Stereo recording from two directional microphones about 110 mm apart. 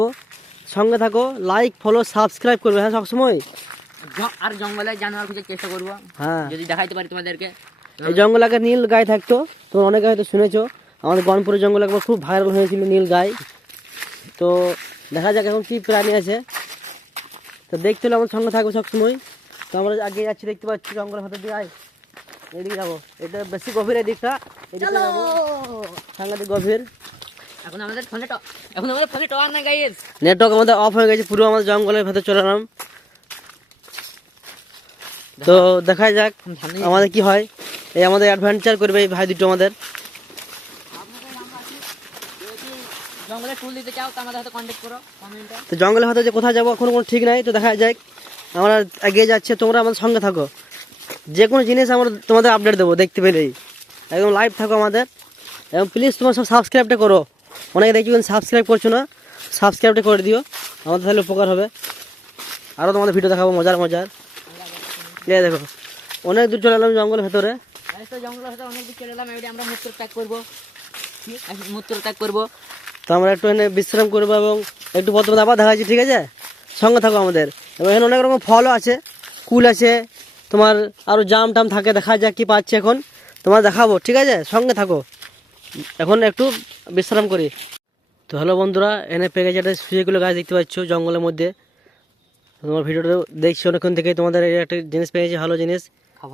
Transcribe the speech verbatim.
সঙ্গে থাকো, like follow subscribe করবে হ্যাঁ সবসময়। আর জঙ্গলে জানোয়ার খুঁজে চেষ্টা করবো, হ্যাঁ যদি দেখাইতে পারি তোমাদেরকে। এই জঙ্গল আগে নীল গাই থাকতো, তোমরা অনেকে হয়তো শুনেছো, আমাদের গনপুরের জঙ্গল একবার খুব ভাইরাল হয়েছিল নীল গাই। তো দেখা যাক এখন কি প্রাণী আছে, তো দেখতে হলে আমার সঙ্গে থাকবো সবসময়। তো আমরা আগে যাচ্ছি, দেখতে পাচ্ছি জঙ্গলের ভেতর দিয়ে, আয় এদিকে যাবো, এটা বেশি গভীর এদিকটা, এদিকে যাবো সাংঘাতিক গভীর। এখন আমাদের ফোনে এখন আমাদের ফোনে টাওয়ার নাই গাইস, নেটওয়ার্ক আমাদের অফ হয়ে গেছে পুরো, আমাদের জঙ্গলের ভেতর চলে এলাম। তো দেখা যাক আমাদের কি হয়। এই আমাদের অ্যাডভেঞ্চার করবে এই ভাই দুটো আমাদের। জঙ্গলে টুল দিতে চাও তো আমাদের সাথে কন্টাক্ট করো কমেন্টে। তো জঙ্গলের ভেতর যে কোথায় যাবো এখন কোনো ঠিক নাই, তো দেখা যাক আমরা এগিয়ে যাচ্ছে, তোমরা আমাদের সঙ্গে থাকো, যে কোনো জিনিস আমরা তোমাদের আপডেট দেবো দেখতে পেলেই, একদম লাইভ থাকো আমাদের। এবং প্লিজ তোমার সব সাবস্ক্রাইবটা করো, অনেকে দেখি সাবস্ক্রাইব করছো না, সাবস্ক্রাইবটা করে দিও, আমাদের তাহলে উপকার হবে। আরও তোমাদের ভিডিও দেখাবো মজার মজার। এই দেখো অনেক দূর চলে এলাম জঙ্গলের ভেতরে, জঙ্গলের ভেতরে অনেক দূর চলে এলাম। এবারে আমরা মূত্র ত্যাগ করবো, মূত্র ত্যাগ করবো। তো আমরা একটু এনে বিশ্রাম করবো এবং একটু প্রথমে আবার দেখা যাচ্ছে, ঠিক আছে সঙ্গে থাকো আমাদের। এবং এখানে অনেক রকম ফলও আছে, কুল আছে, তোমার আরও জাম টাম থাকে, দেখা যাক কি পাচ্ছে এখন তোমার দেখাবো, ঠিক আছে সঙ্গে থাকো। এখন একটু বিশ্রাম করি। তো হ্যালো বন্ধুরা, এনে পেয়ে গেছে একটা সুইগুলো গাছ দেখতে পাচ্ছ জঙ্গলের মধ্যে, তোমার ভিডিওটা দেখছি অনেকক্ষণ থেকে, তোমাদের একটা জিনিস পেয়েছি ভালো জিনিস,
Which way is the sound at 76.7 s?
40° left (ahead or behind).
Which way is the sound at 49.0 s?
30° left (ahead or behind).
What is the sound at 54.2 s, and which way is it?
Speech, 5° left (ahead or behind).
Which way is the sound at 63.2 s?
35° left (ahead or behind).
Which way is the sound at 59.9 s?
50° left (ahead or behind).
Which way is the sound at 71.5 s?
Centre (ahead or behind).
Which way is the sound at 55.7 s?
45° left (ahead or behind).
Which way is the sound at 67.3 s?
25° left (ahead or behind).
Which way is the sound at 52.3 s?
15° left (ahead or behind).